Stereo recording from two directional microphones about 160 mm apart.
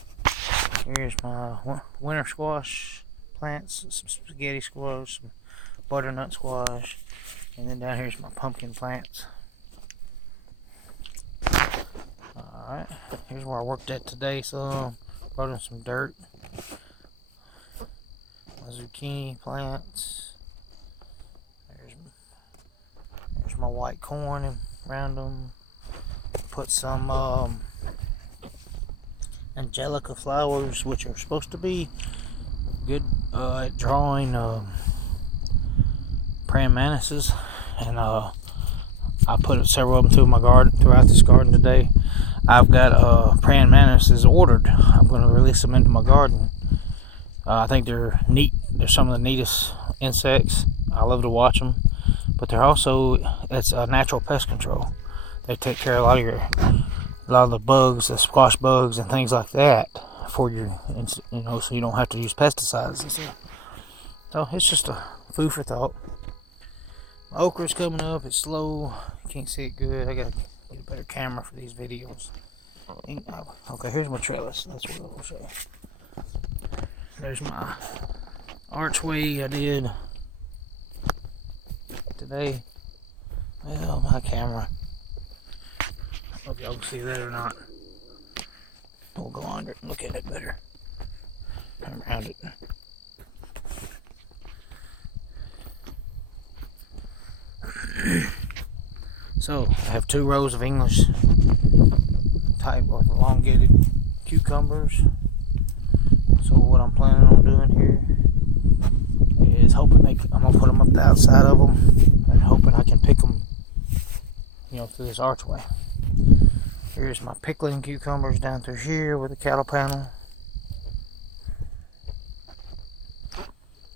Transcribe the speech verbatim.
Here's my winter squash plants, some spaghetti squash, some butternut squash, and then down here's my pumpkin plants. Alright, here's where I worked at today, so brought in some dirt. My zucchini plants. There's, there's my white corn around them. Put some um, angelica flowers, which are supposed to be good uh, at drawing uh, praying mantises, and uh, I put several of them through my garden, throughout this garden today. I've got uh, praying mantises ordered. I'm going to release them into my garden. Uh, I think they're neat. They're some of the neatest insects. I love to watch them, but they're also, it's a natural pest control. They take care of a lot of your, a lot of the bugs, the squash bugs and things like that for your, you know, so you don't have to use pesticides and stuff. So it's just a food for thought. My okra's coming up. It's slow. You can't see it good. I gotta get a better camera for these videos. Okay, here's my trellis. That's what I'll show. There's my archway I did today. Well, my camera. I don't know if y'all can see that or not. We'll go under it and look at it better. Turn around it. So, I have two rows of English type of elongated cucumbers. So what I'm planning on doing here is hoping they, I'm going to put them up the outside of them and hoping I can pick them, you know, through this archway. Here's my pickling cucumbers down through here with a cattle panel.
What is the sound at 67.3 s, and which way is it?
Speech, centre (ahead or behind).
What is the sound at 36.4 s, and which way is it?
Speech, 5° left (ahead or behind).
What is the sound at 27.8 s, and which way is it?
Frog, 55° right (ahead or behind).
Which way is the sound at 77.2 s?
5° left (ahead or behind).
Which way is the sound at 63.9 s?
5° left (ahead or behind).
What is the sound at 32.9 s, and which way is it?
Speech, 5° left (ahead or behind).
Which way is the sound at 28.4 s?
45° right (ahead or behind).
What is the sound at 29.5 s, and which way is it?
Speech, 20° left (ahead or behind).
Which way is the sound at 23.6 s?
Centre (ahead or behind).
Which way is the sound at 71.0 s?
15° left (ahead or behind).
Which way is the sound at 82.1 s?
5° left (ahead or behind).